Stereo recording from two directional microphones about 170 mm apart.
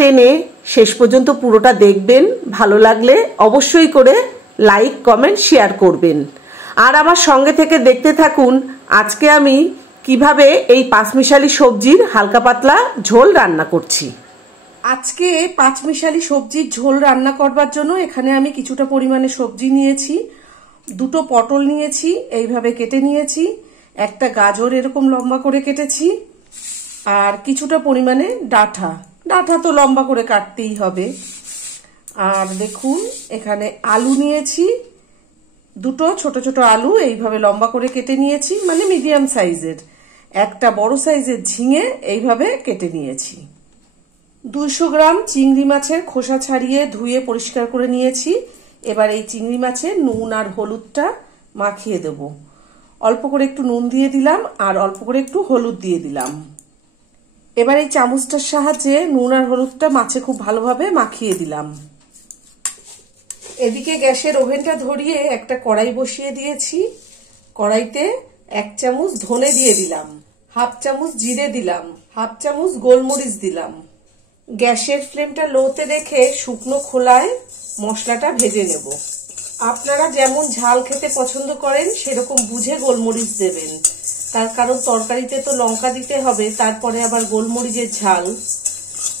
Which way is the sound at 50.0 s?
25° right (ahead or behind).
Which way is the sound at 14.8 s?
55° right (ahead or behind).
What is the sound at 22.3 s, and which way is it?
Speech, 50° right (ahead or behind).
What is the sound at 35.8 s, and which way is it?
Speech, 50° right (ahead or behind).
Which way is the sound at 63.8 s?
55° right (ahead or behind).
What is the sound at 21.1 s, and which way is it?
Speech, 35° right (ahead or behind).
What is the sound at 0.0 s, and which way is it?
A woman's voice, 15° right (ahead or behind).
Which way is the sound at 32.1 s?
45° right (ahead or behind).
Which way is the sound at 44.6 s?
45° right (ahead or behind).